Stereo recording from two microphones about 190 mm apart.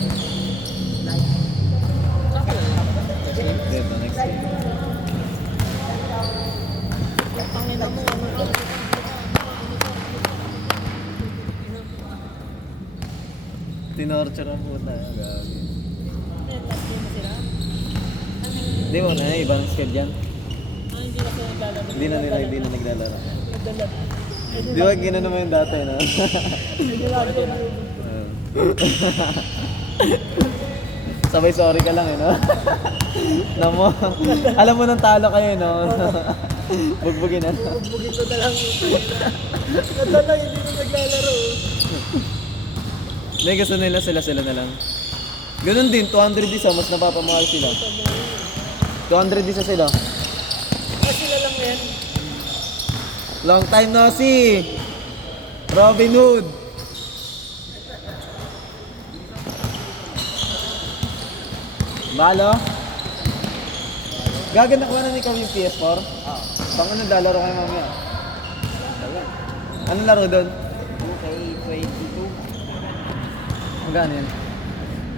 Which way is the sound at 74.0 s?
55° left (ahead or behind).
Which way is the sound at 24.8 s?
40° left (ahead or behind).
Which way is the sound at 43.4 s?
50° left (ahead or behind).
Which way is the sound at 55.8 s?
60° right (ahead or behind).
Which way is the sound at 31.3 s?
40° left (ahead or behind).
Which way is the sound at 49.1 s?
40° left (ahead or behind).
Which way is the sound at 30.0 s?
40° left (ahead or behind).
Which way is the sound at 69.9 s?
45° left (ahead or behind).